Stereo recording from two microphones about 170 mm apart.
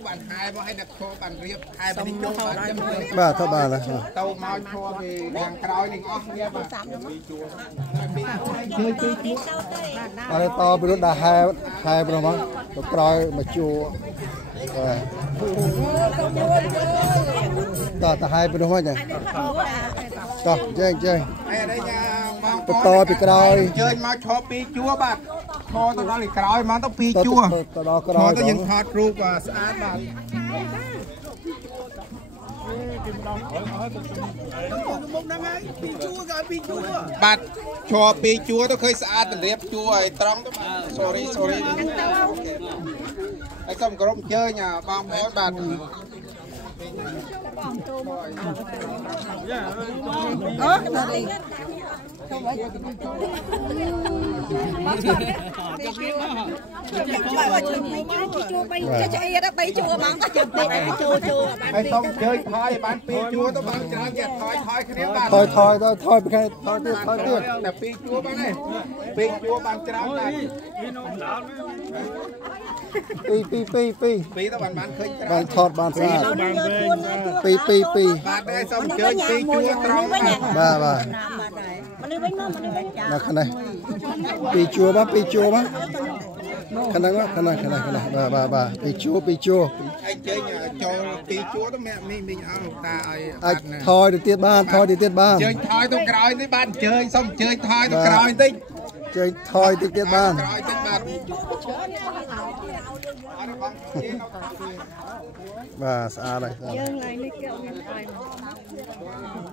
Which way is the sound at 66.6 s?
20° left (ahead or behind).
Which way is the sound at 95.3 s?
65° right (ahead or behind).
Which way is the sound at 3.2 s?
20° left (ahead or behind).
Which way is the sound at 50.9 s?
25° right (ahead or behind).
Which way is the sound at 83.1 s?
20° left (ahead or behind).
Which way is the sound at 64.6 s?
55° left (ahead or behind).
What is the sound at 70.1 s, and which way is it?
Speech, 5° right (ahead or behind).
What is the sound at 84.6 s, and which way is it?
Speech, 45° left (ahead or behind).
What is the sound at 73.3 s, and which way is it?
Speech, 40° left (ahead or behind).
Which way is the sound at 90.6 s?
55° right (ahead or behind).